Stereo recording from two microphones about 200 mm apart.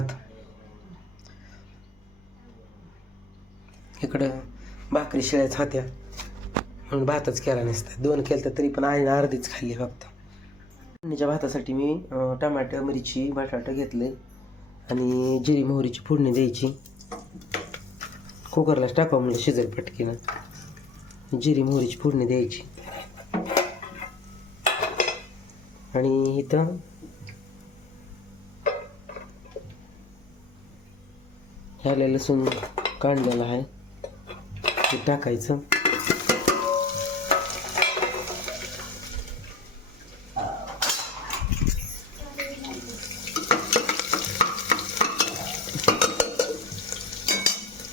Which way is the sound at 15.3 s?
25° left (ahead or behind).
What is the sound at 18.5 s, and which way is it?
Speech, 30° left (ahead or behind).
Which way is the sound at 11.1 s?
10° left (ahead or behind).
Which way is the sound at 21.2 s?
35° left (ahead or behind).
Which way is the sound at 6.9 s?
Centre (ahead or behind).